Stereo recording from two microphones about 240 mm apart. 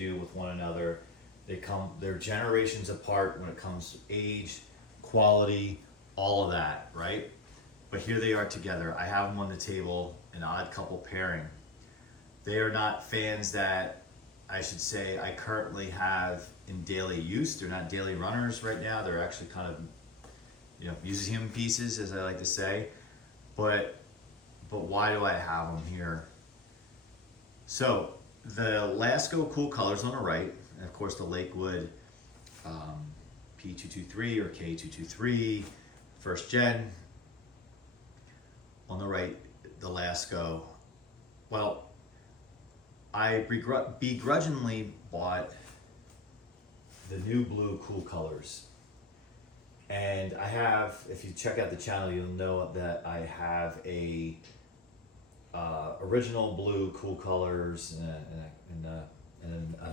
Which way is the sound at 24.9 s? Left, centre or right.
Centre.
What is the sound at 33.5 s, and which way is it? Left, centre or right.
Speech, centre.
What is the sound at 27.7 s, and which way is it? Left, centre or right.
Speech, centre.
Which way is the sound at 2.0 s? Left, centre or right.
Left.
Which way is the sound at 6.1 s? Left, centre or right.
Centre.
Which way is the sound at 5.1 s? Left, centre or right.
Left.